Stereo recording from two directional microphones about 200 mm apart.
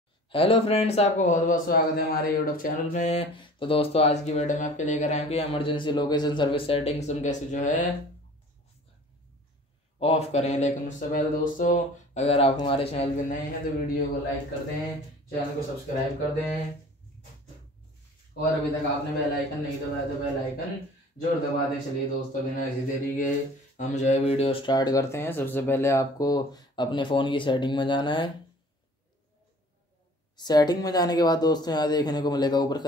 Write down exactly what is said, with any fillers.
Hello friends, आपको बहुत बहुत स्वागत है हमारे यूट्यूब चैनल में। तो दोस्तों, आज की वीडियो में आपके लेकर आए कि इमरजेंसी लोकेशन सर्विस सेटिंग्स हम कैसे जो है ऑफ करें। लेकिन उससे पहले दोस्तों, अगर आप हमारे चैनल पे नए हैं तो वीडियो को लाइक कर दें, चैनल को सब्सक्राइब कर दें और अभी तक आपने बेल आइकन नहीं दबाया तो बेल आइकन जरूर दबा दें। चलिए दोस्तों, बिना किसी देरी के हम जो है वीडियो स्टार्ट करते हैं। सबसे पहले आपको अपने फ़ोन की सेटिंग में जाना है। सेटिंग में जाने के बाद दोस्तों, यहाँ देखने को मिलेगा ऊपर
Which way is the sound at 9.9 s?
30° left (ahead or behind).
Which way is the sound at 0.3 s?
25° left (ahead or behind).